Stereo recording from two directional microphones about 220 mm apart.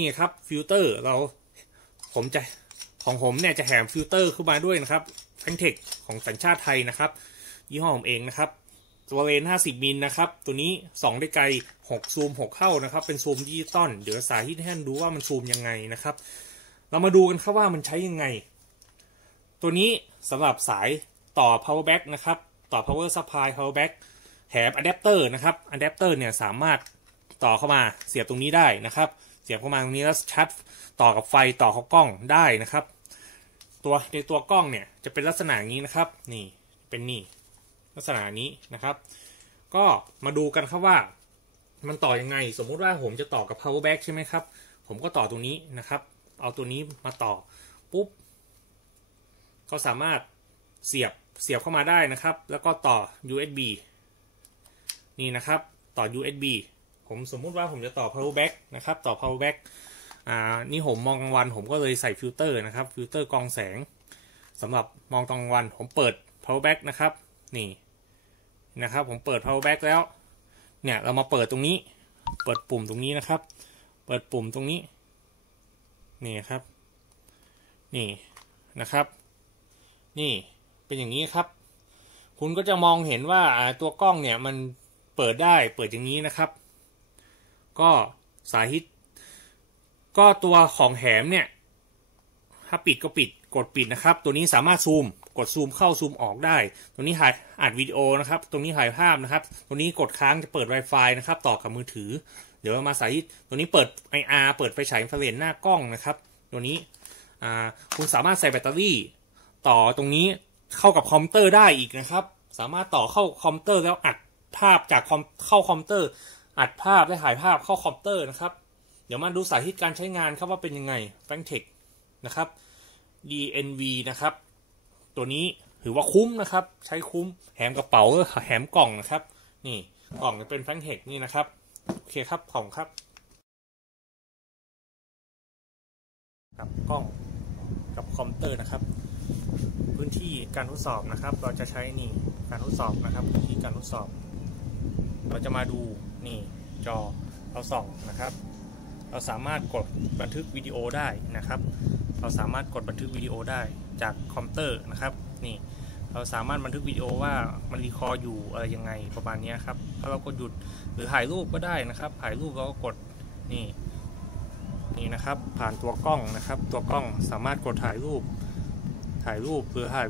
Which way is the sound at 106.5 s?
45° right (ahead or behind).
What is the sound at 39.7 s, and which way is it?
Speech, 45° right (ahead or behind).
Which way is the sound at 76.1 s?
35° right (ahead or behind).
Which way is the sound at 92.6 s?
45° right (ahead or behind).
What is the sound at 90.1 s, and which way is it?
Speech, 50° right (ahead or behind).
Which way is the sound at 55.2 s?
45° right (ahead or behind).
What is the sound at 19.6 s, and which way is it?
Speech, 35° right (ahead or behind).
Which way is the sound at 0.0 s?
45° right (ahead or behind).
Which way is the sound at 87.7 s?
50° right (ahead or behind).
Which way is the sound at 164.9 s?
Centre (ahead or behind).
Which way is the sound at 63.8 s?
55° right (ahead or behind).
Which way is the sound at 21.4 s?
35° right (ahead or behind).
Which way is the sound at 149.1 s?
5° right (ahead or behind).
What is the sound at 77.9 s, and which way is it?
Speech, 40° right (ahead or behind).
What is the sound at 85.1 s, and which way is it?
Speech, 30° right (ahead or behind).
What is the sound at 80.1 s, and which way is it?
Speech, 30° right (ahead or behind).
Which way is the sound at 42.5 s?
50° right (ahead or behind).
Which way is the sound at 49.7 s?
45° right (ahead or behind).